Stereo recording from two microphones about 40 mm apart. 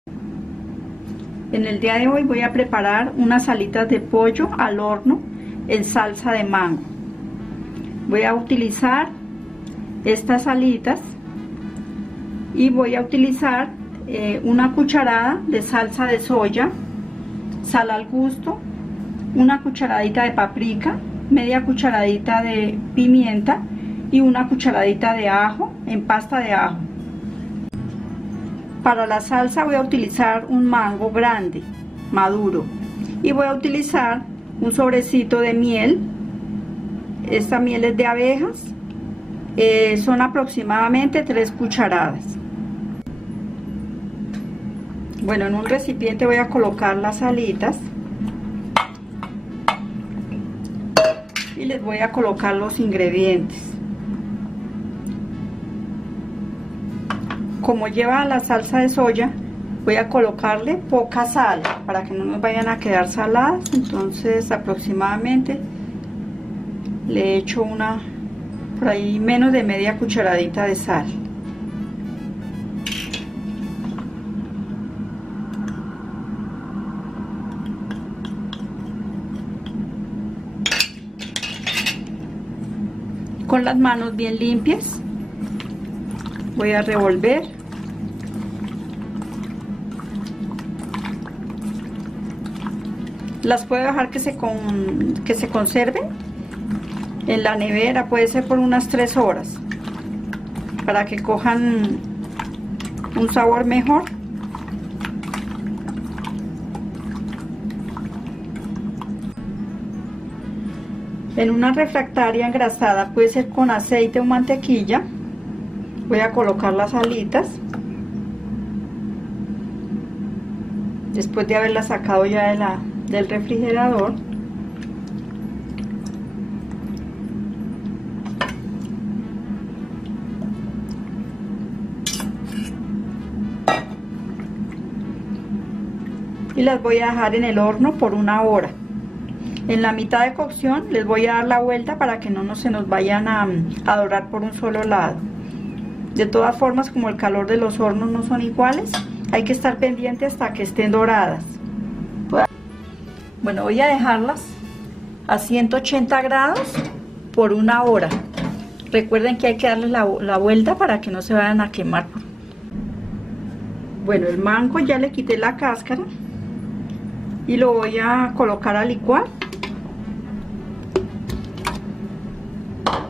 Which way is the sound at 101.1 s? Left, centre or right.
Centre.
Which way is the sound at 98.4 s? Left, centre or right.
Centre.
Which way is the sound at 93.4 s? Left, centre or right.
Right.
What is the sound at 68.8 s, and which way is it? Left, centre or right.
A woman's voice, right.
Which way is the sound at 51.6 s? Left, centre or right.
Right.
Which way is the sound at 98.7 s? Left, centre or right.
Right.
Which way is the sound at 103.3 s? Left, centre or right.
Right.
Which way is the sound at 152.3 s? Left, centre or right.
Right.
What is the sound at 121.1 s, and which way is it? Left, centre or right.
Speech, right.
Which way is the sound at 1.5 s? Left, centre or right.
Left.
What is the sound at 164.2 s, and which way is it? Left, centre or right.
A woman's voice, centre.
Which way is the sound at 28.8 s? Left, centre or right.
Right.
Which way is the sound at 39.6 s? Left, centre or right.
Right.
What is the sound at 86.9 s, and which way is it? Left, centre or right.
Speech, centre.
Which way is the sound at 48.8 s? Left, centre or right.
Centre.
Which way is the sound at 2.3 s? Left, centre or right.
Left.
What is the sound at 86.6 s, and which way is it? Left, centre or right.
A woman's voice, right.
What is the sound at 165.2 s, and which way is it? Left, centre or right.
A woman's voice, centre.